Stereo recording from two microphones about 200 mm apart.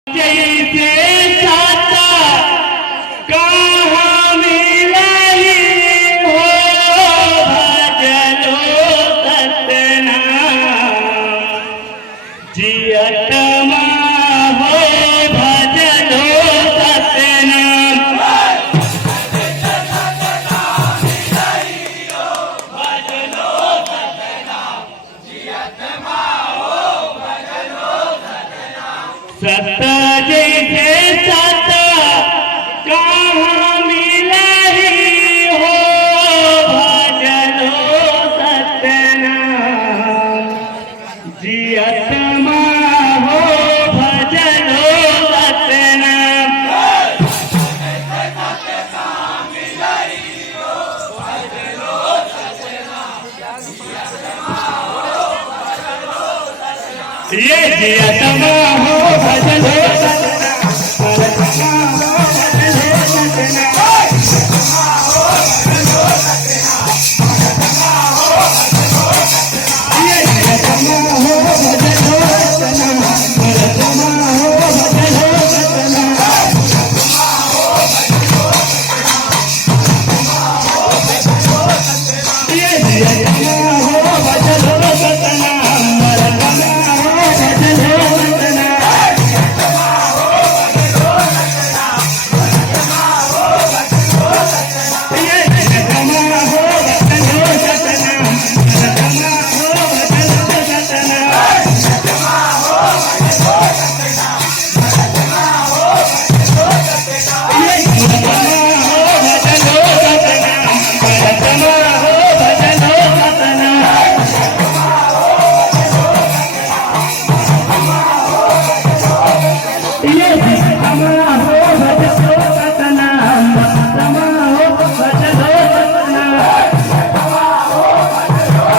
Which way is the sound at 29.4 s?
45° left (ahead or behind).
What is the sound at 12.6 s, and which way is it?
Music, 50° left (ahead or behind).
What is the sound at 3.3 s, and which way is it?
Chant, 45° left (ahead or behind).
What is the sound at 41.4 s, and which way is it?
Music, 55° left (ahead or behind).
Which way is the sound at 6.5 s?
45° left (ahead or behind).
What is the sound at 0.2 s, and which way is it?
Chant, 45° left (ahead or behind).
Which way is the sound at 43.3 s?
55° left (ahead or behind).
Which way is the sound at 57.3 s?
40° left (ahead or behind).